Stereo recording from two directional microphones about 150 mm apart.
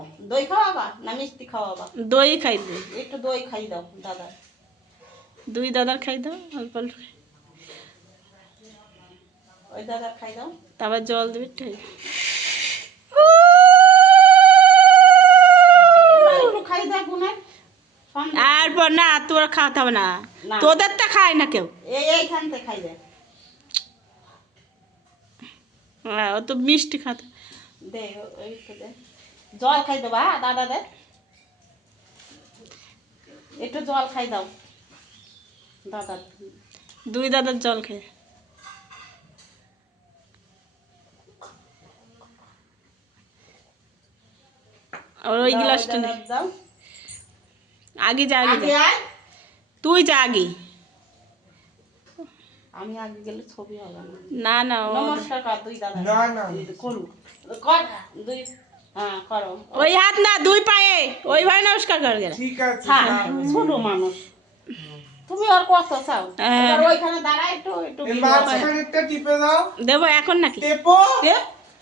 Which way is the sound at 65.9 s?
5° right (ahead or behind).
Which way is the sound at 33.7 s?
10° left (ahead or behind).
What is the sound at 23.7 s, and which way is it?
Tick-tock, 10° right (ahead or behind).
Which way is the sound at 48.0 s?
10° right (ahead or behind).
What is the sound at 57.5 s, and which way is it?
Speech, 25° left (ahead or behind).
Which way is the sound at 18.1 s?
10° right (ahead or behind).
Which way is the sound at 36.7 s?
10° right (ahead or behind).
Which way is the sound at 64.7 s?
Centre (ahead or behind).